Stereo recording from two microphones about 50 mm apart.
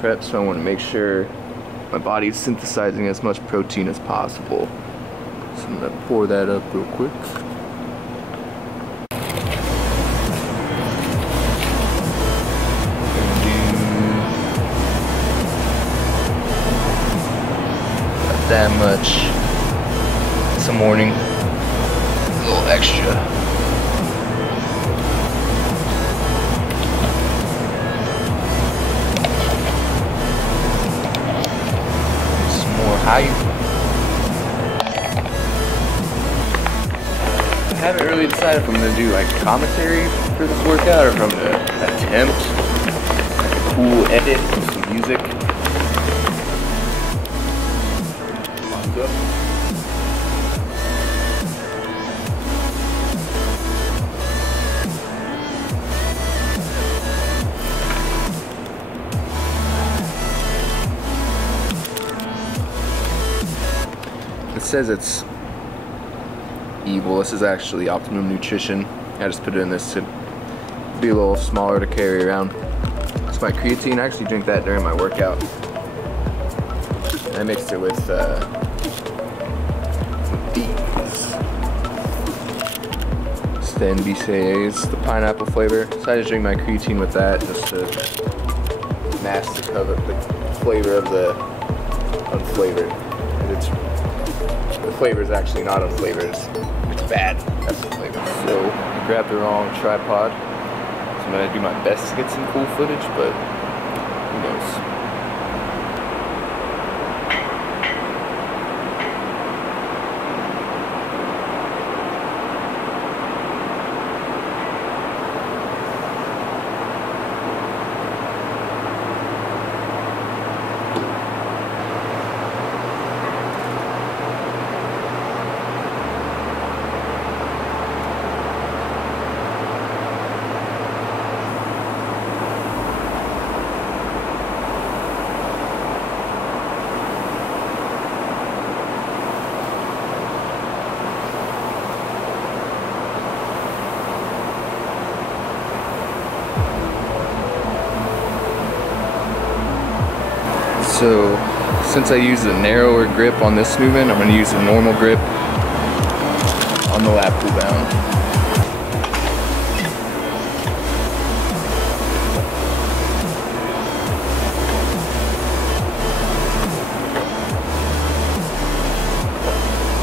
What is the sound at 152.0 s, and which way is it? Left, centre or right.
Speech, centre.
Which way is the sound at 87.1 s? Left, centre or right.
Right.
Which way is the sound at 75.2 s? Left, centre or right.
Right.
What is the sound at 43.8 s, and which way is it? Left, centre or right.
Speech, centre.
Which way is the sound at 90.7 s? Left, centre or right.
Centre.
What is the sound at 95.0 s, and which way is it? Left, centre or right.
Speech, centre.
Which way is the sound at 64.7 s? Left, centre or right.
Centre.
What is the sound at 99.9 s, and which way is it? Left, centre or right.
Speech, centre.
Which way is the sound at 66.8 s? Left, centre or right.
Centre.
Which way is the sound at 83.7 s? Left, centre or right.
Centre.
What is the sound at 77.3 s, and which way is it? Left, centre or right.
Speech, centre.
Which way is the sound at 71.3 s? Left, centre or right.
Centre.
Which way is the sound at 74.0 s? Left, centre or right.
Right.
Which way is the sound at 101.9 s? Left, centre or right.
Centre.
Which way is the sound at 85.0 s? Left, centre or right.
Centre.